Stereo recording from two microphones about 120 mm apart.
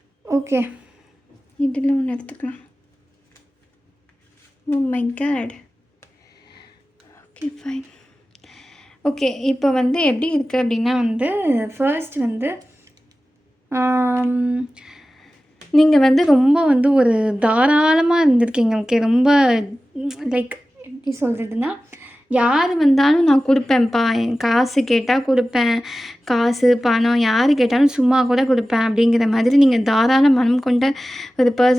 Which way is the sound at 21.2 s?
20° right (ahead or behind).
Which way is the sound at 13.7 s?
20° right (ahead or behind).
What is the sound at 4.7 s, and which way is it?
Speech, 15° left (ahead or behind).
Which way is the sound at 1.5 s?
10° left (ahead or behind).